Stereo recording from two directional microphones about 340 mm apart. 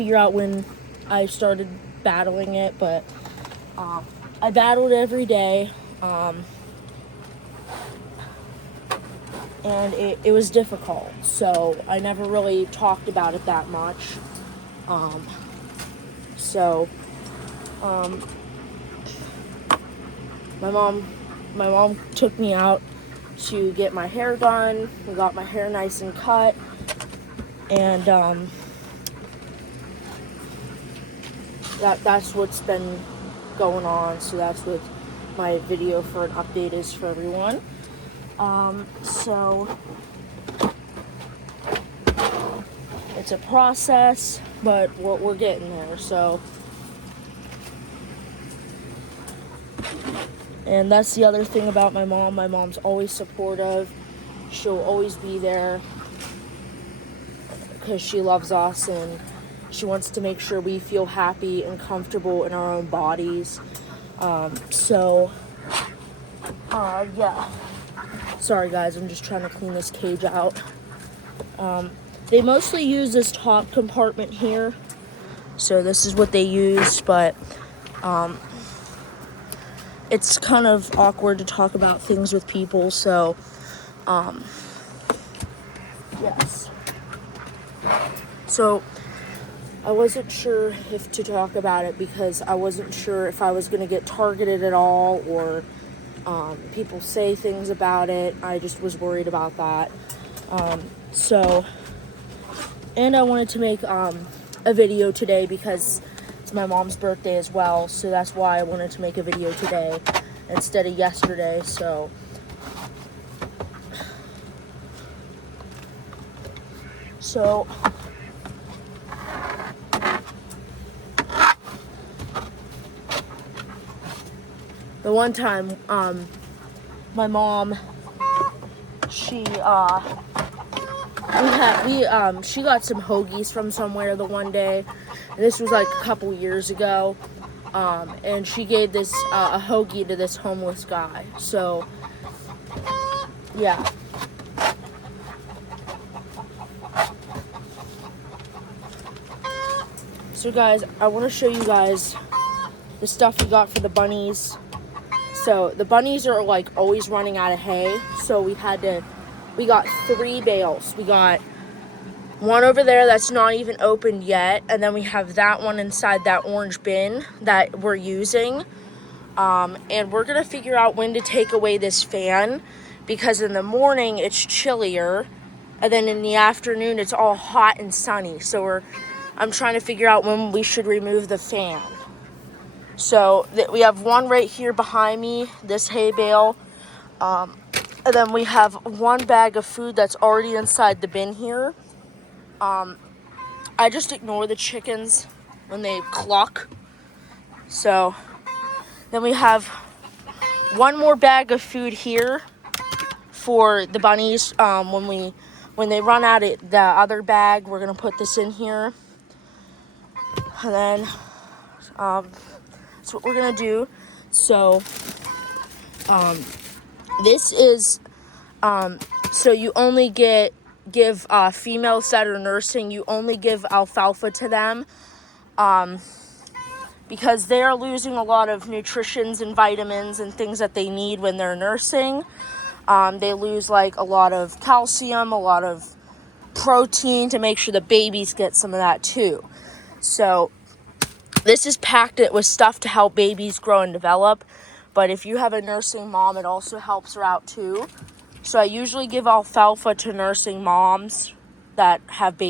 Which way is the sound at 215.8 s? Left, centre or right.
Left.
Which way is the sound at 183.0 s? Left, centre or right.
Centre.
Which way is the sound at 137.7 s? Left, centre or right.
Centre.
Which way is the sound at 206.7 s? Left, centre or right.
Centre.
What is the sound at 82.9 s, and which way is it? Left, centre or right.
Speech, centre.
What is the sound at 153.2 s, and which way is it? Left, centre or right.
Speech, centre.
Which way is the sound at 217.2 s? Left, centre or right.
Centre.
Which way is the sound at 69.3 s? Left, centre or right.
Centre.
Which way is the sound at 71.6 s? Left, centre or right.
Right.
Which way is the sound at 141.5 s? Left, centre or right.
Centre.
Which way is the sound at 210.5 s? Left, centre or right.
Centre.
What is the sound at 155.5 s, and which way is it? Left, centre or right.
Speech, centre.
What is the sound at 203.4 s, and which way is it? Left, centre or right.
Speech, centre.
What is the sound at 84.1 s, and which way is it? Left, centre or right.
Speech, centre.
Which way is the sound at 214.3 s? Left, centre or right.
Centre.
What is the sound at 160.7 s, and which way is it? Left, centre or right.
Speech, centre.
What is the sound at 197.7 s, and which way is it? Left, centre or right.
Speech, centre.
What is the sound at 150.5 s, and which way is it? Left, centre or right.
Speech, centre.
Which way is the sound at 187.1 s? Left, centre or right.
Centre.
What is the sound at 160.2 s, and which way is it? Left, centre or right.
Speech, centre.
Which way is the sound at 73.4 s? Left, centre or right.
Right.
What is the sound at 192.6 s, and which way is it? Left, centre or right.
Speech, centre.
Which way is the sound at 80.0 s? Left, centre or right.
Centre.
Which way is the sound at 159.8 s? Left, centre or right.
Right.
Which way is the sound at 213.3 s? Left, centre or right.
Centre.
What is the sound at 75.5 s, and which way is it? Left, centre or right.
Speech, centre.